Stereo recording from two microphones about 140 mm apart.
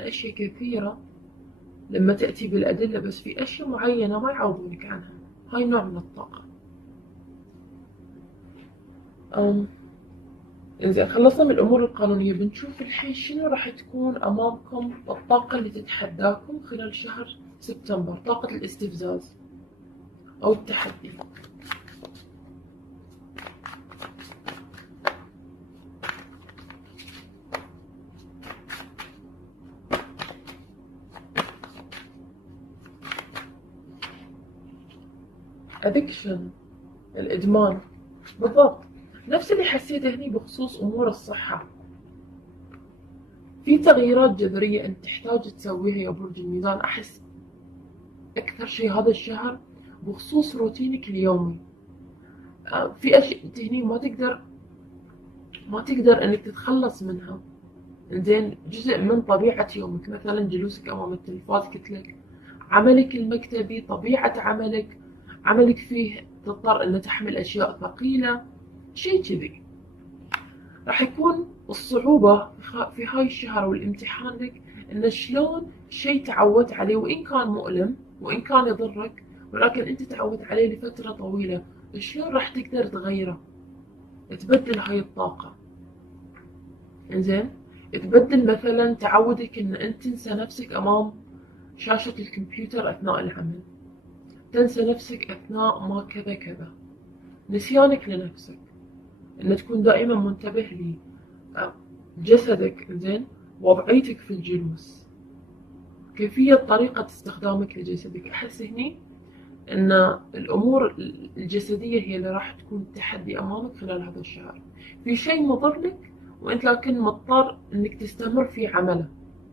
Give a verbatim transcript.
أشياء كثيرة لما تأتي بالأدلة، بس في أشياء معينة ما يعوضونك عنها. هاي نوع من الطاقة. أم إنزين خلصنا من الأمور القانونية، بنشوف الحين شنو راح تكون أمامكم الطاقة اللي تتحداكم خلال شهر سبتمبر، طاقة الاستفزاز أو التحدي. أدكشن، الإدمان، بالضبط نفس اللي حسيته هني بخصوص أمور الصحة. في تغييرات جذرية أنت تحتاج تسويها يا برج الميزان. أحس أكثر شيء هذا الشهر بخصوص روتينك اليومي. في أشياء أنت هني ما تقدر ما تقدر أنك تتخلص منها. إنزين جزء من طبيعة يومك، مثلا جلوسك أمام التلفاز، قلت لك عملك المكتبي، طبيعة عملك عملك فيه تضطر أن تحمل أشياء ثقيلة، شيء كذي. راح يكون الصعوبة في هاي الشهر والامتحان لك أن شلون شيء تعودت عليه وإن كان مؤلم وإن كان يضرك، ولكن أنت تعودت عليه لفترة طويلة، شلون راح تقدر تغيره، تبدل هاي الطاقة. إنزين تبدل مثلا تعودك أن أنت تنسى نفسك أمام شاشة الكمبيوتر أثناء العمل، تنسى نفسك أثناء ما كذا كذا، نسيانك لنفسك، أن تكون دائما منتبه لجسدك، زين، وضعيتك في الجلوس، كيفية طريقة استخدامك لجسدك. أحس هني أن الأمور الجسدية هي اللي راح تكون تحدي أمامك خلال هذا الشهر. في شيء مضر لك وأنت لكن مضطر أنك تستمر في عمله،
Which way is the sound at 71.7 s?
20° left (ahead or behind).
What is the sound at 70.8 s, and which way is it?
Speech, 25° left (ahead or behind).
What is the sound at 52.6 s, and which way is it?
Speech, 20° left (ahead or behind).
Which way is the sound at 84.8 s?
30° left (ahead or behind).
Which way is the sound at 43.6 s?
25° left (ahead or behind).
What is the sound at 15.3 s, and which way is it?
Speech, 30° left (ahead or behind).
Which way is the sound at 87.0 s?
25° left (ahead or behind).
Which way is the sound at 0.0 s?
25° left (ahead or behind).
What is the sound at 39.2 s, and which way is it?
Speech, 20° left (ahead or behind).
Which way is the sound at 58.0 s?
20° left (ahead or behind).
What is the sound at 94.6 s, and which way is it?
Speech, 20° left (ahead or behind).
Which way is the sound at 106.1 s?
25° left (ahead or behind).